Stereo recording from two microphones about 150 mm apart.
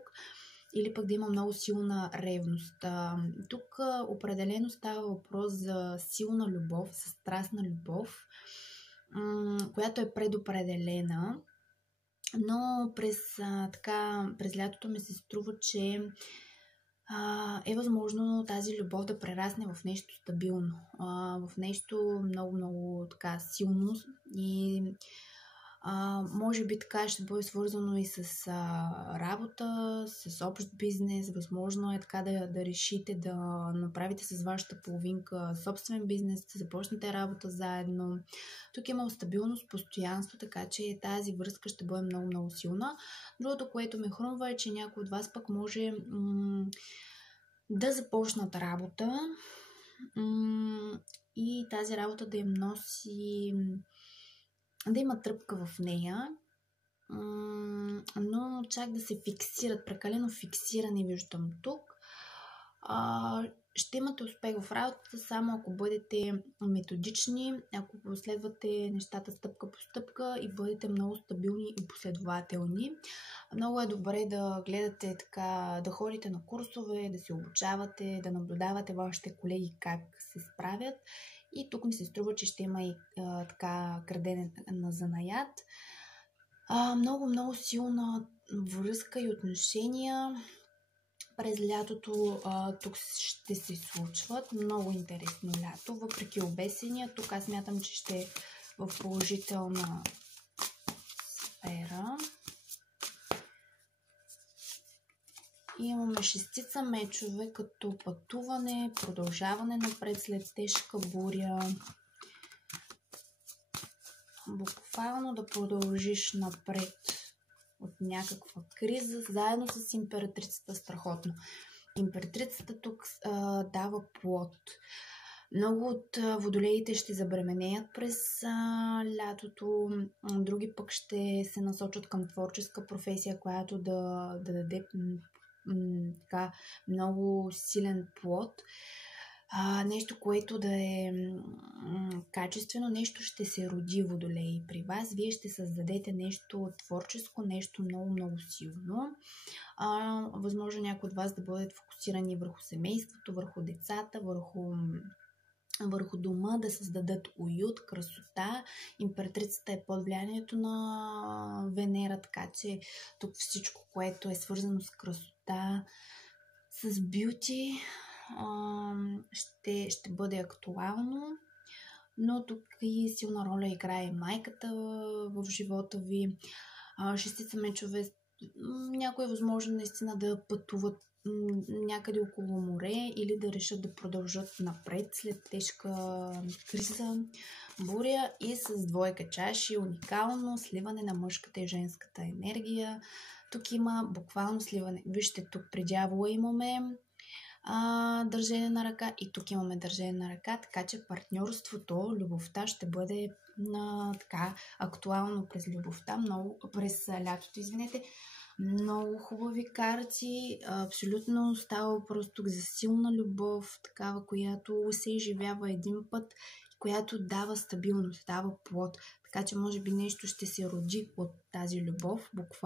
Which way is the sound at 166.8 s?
Centre (ahead or behind).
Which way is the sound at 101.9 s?
10° right (ahead or behind).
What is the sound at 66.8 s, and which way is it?
Speech, centre (ahead or behind).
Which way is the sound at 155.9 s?
5° right (ahead or behind).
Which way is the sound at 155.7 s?
5° right (ahead or behind).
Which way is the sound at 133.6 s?
5° right (ahead or behind).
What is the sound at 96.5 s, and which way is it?
Speech, centre (ahead or behind).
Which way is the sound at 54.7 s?
Centre (ahead or behind).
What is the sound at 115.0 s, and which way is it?
Speech, centre (ahead or behind).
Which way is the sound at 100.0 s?
45° right (ahead or behind).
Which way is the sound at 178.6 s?
Centre (ahead or behind).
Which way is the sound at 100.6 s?
30° right (ahead or behind).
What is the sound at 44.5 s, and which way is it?
Speech, 5° left (ahead or behind).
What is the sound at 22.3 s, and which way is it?
Speech, 5° left (ahead or behind).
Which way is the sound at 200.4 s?
Centre (ahead or behind).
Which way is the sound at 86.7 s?
5° right (ahead or behind).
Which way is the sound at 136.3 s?
5° right (ahead or behind).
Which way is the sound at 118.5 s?
5° right (ahead or behind).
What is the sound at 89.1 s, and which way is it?
Speech, centre (ahead or behind).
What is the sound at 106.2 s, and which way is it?
Speech, 5° right (ahead or behind).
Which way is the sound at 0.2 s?
Centre (ahead or behind).